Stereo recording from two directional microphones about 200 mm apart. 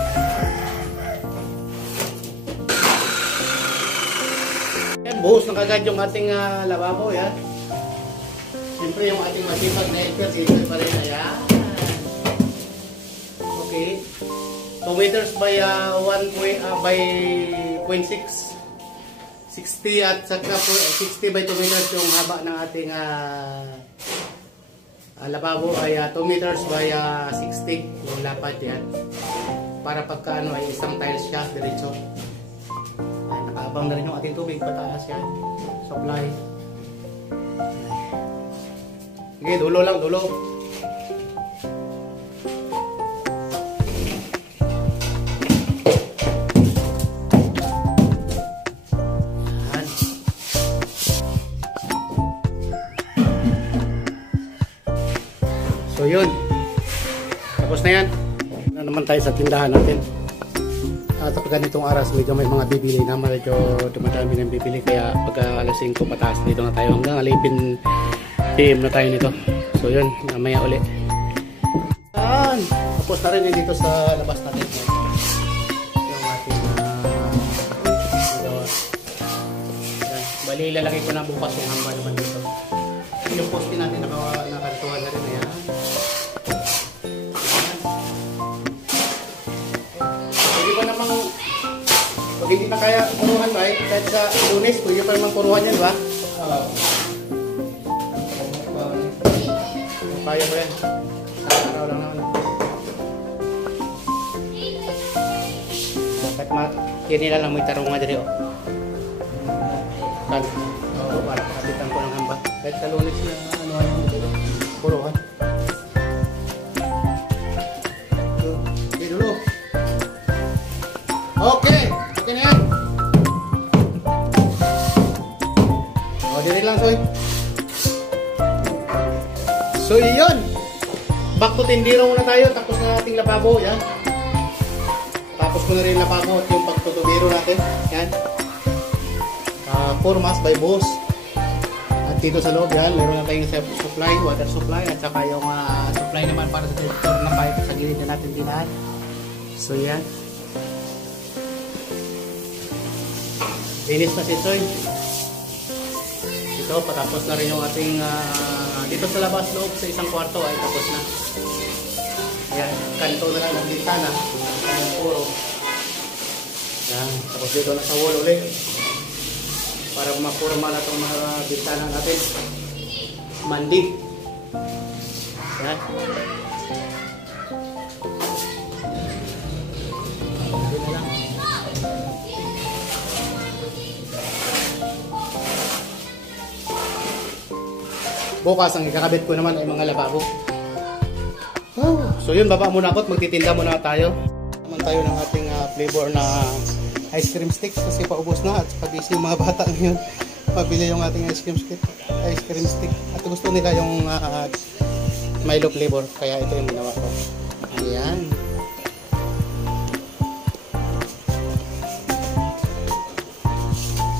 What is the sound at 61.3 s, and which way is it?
Speech, 15° left (ahead or behind).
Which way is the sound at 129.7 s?
5° left (ahead or behind).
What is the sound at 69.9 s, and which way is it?
Speech, 5° left (ahead or behind).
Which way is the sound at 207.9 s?
20° right (ahead or behind).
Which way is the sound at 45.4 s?
Centre (ahead or behind).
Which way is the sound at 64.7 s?
5° left (ahead or behind).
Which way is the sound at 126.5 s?
20° left (ahead or behind).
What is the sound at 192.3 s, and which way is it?
Speech, 10° left (ahead or behind).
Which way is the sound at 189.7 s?
25° left (ahead or behind).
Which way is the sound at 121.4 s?
20° left (ahead or behind).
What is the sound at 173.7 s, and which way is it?
Speech, 20° left (ahead or behind).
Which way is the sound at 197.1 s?
10° left (ahead or behind).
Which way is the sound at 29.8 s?
15° left (ahead or behind).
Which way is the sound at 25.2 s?
15° left (ahead or behind).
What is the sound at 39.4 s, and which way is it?
Speech, 10° left (ahead or behind).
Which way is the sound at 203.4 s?
5° left (ahead or behind).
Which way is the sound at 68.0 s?
5° left (ahead or behind).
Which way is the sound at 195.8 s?
Centre (ahead or behind).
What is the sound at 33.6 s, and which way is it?
Speech, 15° left (ahead or behind).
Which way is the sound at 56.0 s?
Centre (ahead or behind).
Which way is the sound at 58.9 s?
10° left (ahead or behind).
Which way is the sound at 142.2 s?
15° left (ahead or behind).